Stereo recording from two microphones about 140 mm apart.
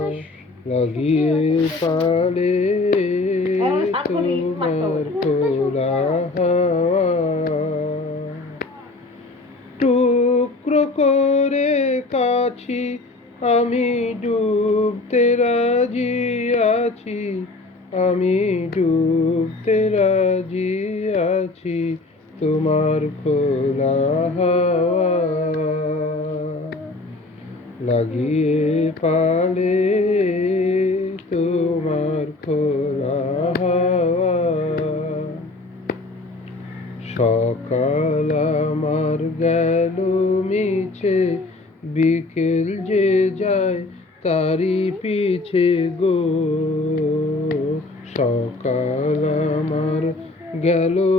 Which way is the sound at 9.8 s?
50° left (ahead or behind).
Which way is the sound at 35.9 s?
90° left.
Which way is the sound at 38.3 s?
55° left (ahead or behind).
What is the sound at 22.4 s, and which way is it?
Mantra, 55° left (ahead or behind).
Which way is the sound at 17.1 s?
55° left (ahead or behind).